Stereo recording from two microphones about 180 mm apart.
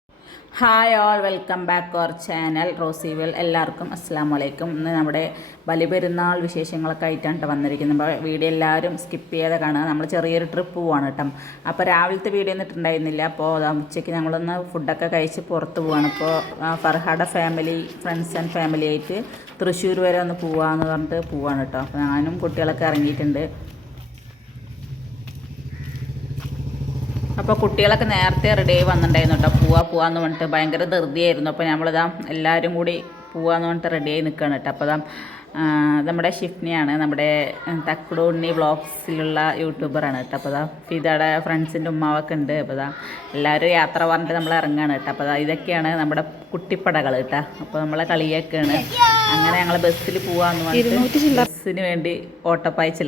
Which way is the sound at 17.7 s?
15° left (ahead or behind).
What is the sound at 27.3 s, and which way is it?
Speech, 5° left (ahead or behind).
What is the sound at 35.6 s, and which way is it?
A man's voice, 5° left (ahead or behind).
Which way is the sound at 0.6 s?
25° left (ahead or behind).